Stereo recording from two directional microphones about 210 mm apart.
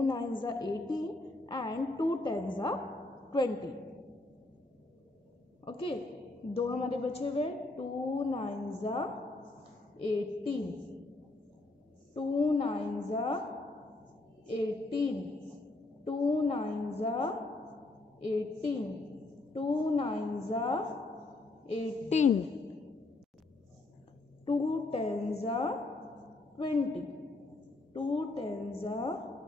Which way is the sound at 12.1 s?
25° left (ahead or behind).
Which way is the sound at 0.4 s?
20° left (ahead or behind).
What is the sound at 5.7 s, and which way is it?
A woman's voice, 25° left (ahead or behind).